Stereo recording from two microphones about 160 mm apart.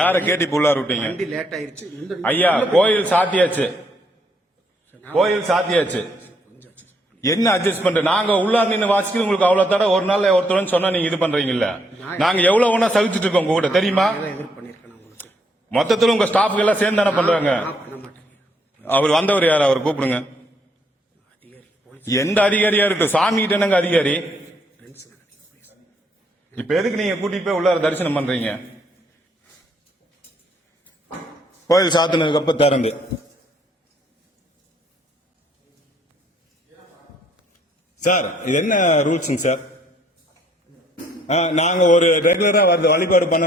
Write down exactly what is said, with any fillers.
யார கேட்டு இப்ப உள்ளார விட்டீங்க? வண்டி லேட் ஆயிருச்சு. ஐயா கோயில் சாத்தியாச்சு, கோயில் சாத்தியாச்சு. என்ன அட்ஜஸ்ட் பண்ற? நாங்க உள்ளார நின்று வாசிக்கிறது உங்களுக்கு அவ்வளவு தடவை ஒரு நாள் ஒருத்தர் சொன்னா நீங்க இது பண்றீங்கல்ல. நாங்க எவ்வளவு ஒன்னா சகிச்சுட்டு இருக்கோம் உங்க கூட தெரியுமா? மொத்தத்துல உங்க ஸ்டாஃப் எல்லாம் சேர்ந்து தானே பண்றாங்க. அவர் வந்தவர் யார்? அவர் கூப்பிடுங்க. எந்த அதிகாரியா இருக்கு? சாமி கிட்ட என்னங்க அதிகாரி? இப்ப எதுக்கு நீங்க கூட்டிட்டு போய் உள்ளார தரிசனம் பண்றீங்க? கோயில் சாத்தினதுக்கு அப்புறம் திறந்து சார் இது என்ன ரூல்ஸுங்க சார்? நாங்க ஒரு ரெகுலரா வந்து வழிபாடு பண்ண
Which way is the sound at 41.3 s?
45° left (ahead or behind).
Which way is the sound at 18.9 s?
5° left (ahead or behind).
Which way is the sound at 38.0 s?
50° left (ahead or behind).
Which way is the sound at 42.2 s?
65° left (ahead or behind).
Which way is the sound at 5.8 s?
10° left (ahead or behind).